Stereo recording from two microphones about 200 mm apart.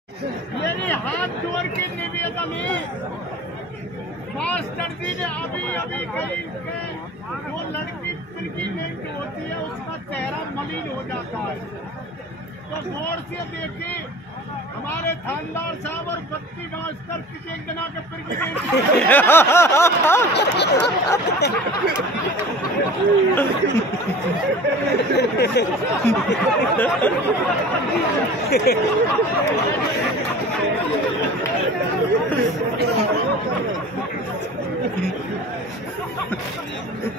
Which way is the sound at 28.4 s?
55° left (ahead or behind).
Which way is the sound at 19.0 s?
10° left (ahead or behind).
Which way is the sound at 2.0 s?
10° left (ahead or behind).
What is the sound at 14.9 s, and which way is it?
Speech, 10° left (ahead or behind).